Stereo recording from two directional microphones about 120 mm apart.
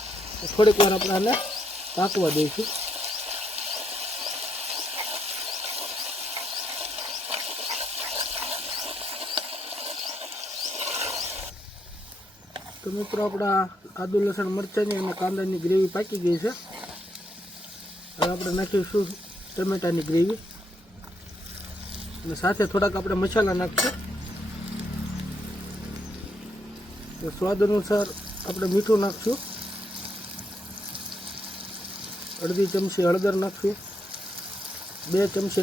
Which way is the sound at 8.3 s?
55° right (ahead or behind).